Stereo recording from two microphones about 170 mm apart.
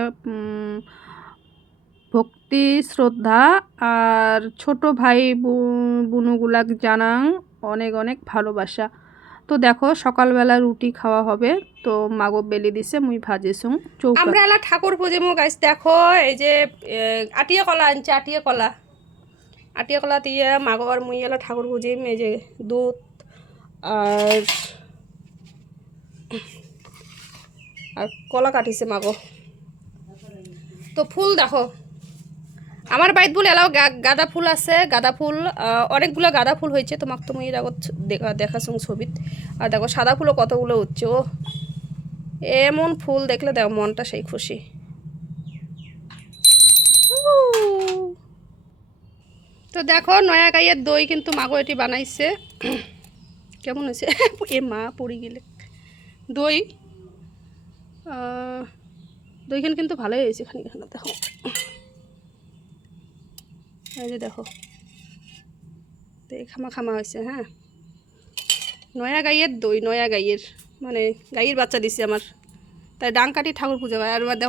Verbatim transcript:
ভক্তি শ্রদ্ধা আর ছোট ভাই বোনগুলাক জানাং অনেক অনেক ভালোবাসা। তো দেখো সকালবেলা রুটি খাওয়া হবে, তো মাগো বেলি দিছে মুই ভাজিছুং চৌকা। আমরা এলা ঠাকুর পুজো মো গাইস দেখো এই যে আটিয়া কলা আনছে, আটিয়া কলা আটিয়া কলা দিয়ে মাগো আর মুই এলা ঠাকুর পুজিম। এই যে দুধ আর আর কলা কাটিছে মাগো। তো ফুল দেখো আমার বাড়িতে বলে এলাও গাঁদা ফুল আছে, গাঁদা ফুল অনেকগুলো গাঁদা ফুল হয়েছে, তোমাকে তো মুই দেখো দেখা দেখাছুং ছবিত। আর দেখো সাদা ফুলও কতগুলো হচ্ছে, ও এমন ফুল দেখলে দেখো মনটা সেই খুশি। তো দেখো নয়া গাইয়ের দই কিন্তু মাগো এটি বানাইছে, কেমন হয়েছে এ মা পড়ি গেলে। দই দইখান কিন্তু ভালোই হয়েছে খানি খানা দেখো, এই যে দেখো খামা খামা হয়েছে। হ্যাঁ নয়া গাইয়ের দই, নয়া গাইয়ের মানে গাইয়ের বাচ্চা দিছে আমার, তাই ডাং কাটি ঠাকুর পুজো হয়। আর দেখো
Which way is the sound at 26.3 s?
5° right (ahead or behind).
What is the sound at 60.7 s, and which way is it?
Speech, 20° left (ahead or behind).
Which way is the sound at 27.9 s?
10° right (ahead or behind).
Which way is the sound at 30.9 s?
20° right (ahead or behind).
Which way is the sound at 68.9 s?
5° right (ahead or behind).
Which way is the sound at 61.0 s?
30° left (ahead or behind).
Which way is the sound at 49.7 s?
15° right (ahead or behind).